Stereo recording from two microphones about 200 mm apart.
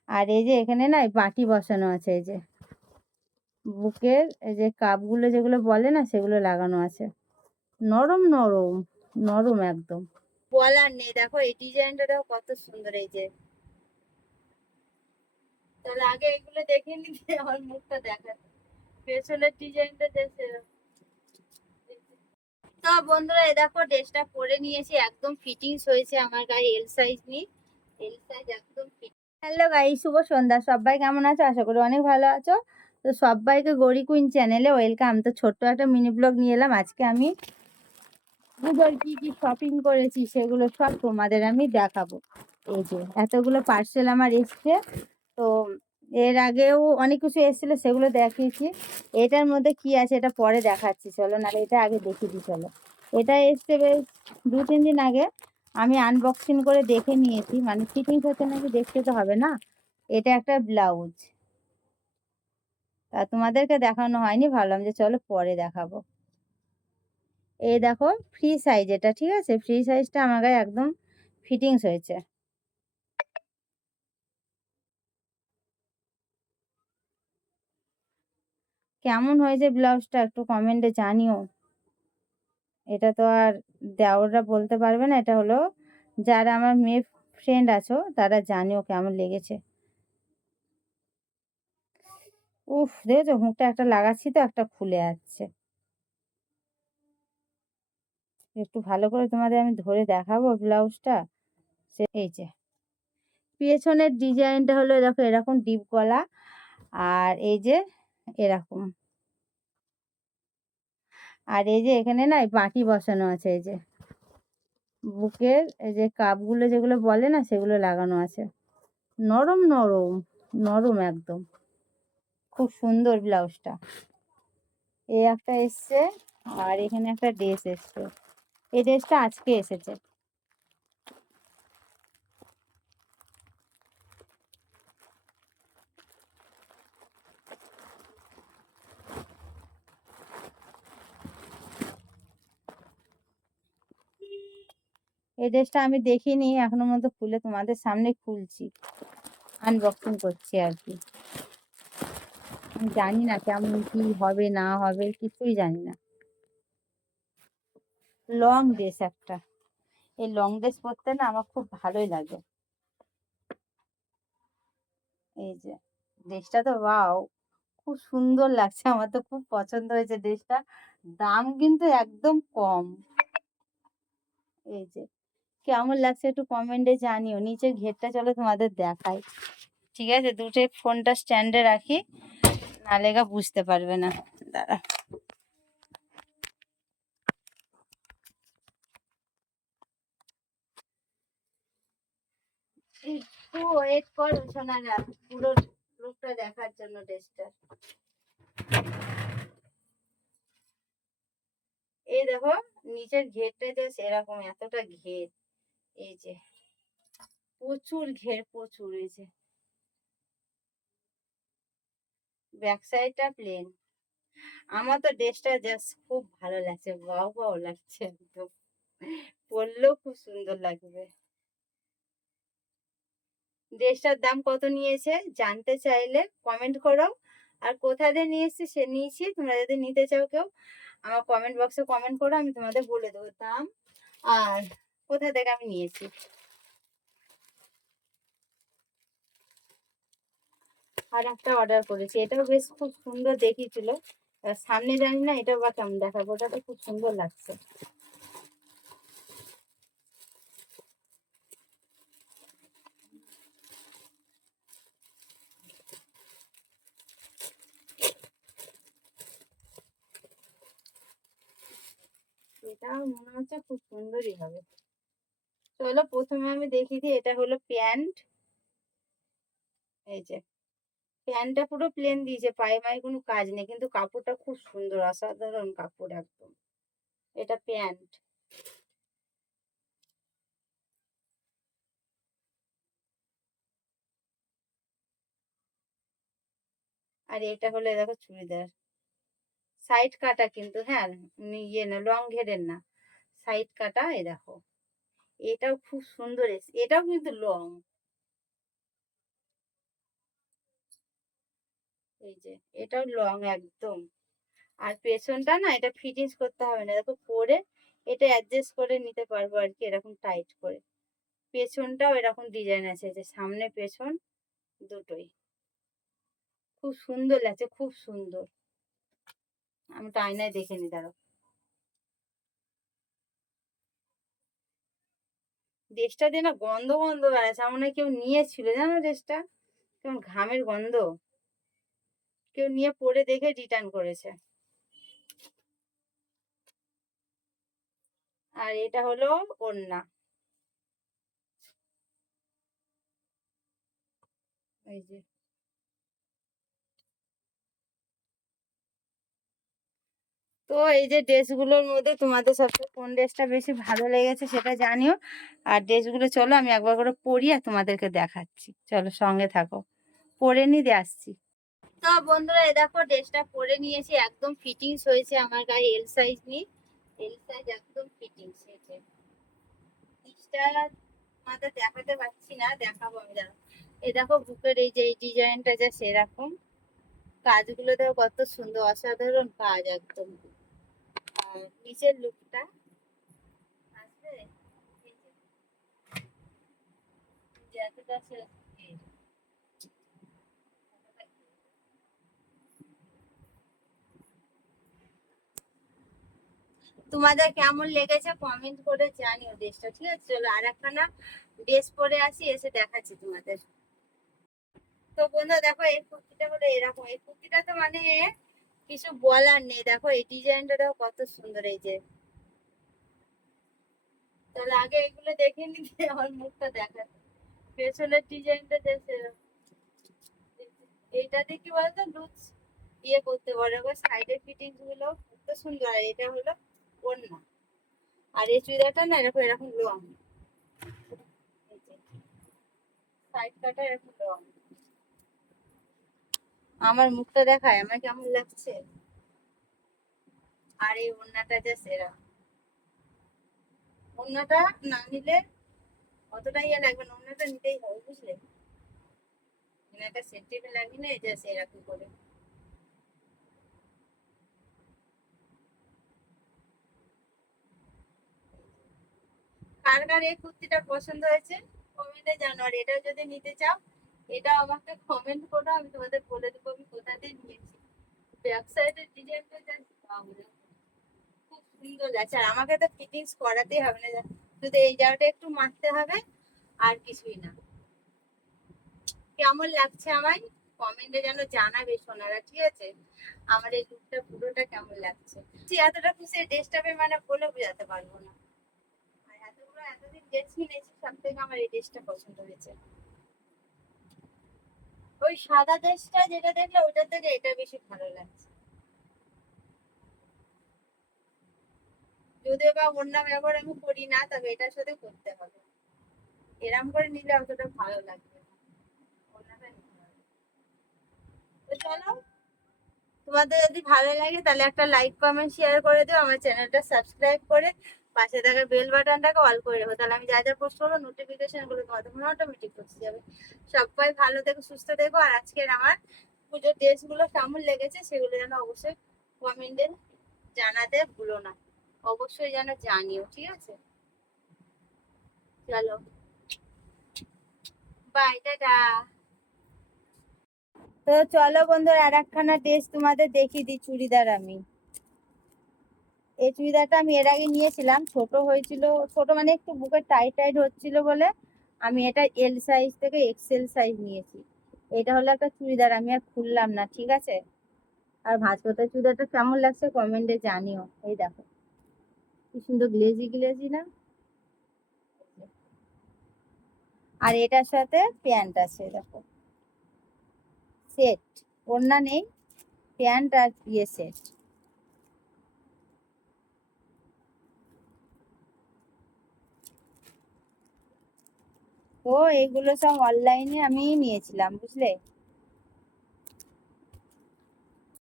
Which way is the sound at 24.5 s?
5° right (ahead or behind).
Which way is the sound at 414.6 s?
10° right (ahead or behind).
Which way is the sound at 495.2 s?
10° right (ahead or behind).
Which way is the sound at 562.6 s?
15° right (ahead or behind).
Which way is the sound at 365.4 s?
20° right (ahead or behind).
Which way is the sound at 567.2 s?
5° right (ahead or behind).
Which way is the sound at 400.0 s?
10° right (ahead or behind).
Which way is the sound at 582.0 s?
10° right (ahead or behind).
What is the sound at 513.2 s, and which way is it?
A woman's voice, 15° right (ahead or behind).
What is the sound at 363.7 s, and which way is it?
A woman's voice, 5° right (ahead or behind).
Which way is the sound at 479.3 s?
10° right (ahead or behind).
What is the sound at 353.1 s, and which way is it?
A woman's voice, 15° right (ahead or behind).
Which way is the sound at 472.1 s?
15° right (ahead or behind).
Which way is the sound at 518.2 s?
10° right (ahead or behind).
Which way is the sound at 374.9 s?
10° right (ahead or behind).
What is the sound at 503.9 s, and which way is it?
A woman's voice, 10° right (ahead or behind).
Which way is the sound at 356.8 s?
10° right (ahead or behind).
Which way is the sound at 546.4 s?
10° right (ahead or behind).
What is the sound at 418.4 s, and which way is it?
Speech, 10° right (ahead or behind).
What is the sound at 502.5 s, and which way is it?
Speech, 10° right (ahead or behind).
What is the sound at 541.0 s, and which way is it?
Speech, 10° right (ahead or behind).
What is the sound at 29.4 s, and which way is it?
Speech, 5° right (ahead or behind).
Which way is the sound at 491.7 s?
10° right (ahead or behind).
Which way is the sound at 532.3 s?
10° right (ahead or behind).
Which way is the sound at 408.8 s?
15° right (ahead or behind).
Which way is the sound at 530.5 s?
65° right (ahead or behind).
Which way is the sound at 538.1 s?
10° right (ahead or behind).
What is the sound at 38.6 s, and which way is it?
Speech, 10° right (ahead or behind).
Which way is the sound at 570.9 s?
15° right (ahead or behind).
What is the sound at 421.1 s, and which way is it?
Speech, 10° right (ahead or behind).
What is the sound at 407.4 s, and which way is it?
A woman's voice, 65° right (ahead or behind).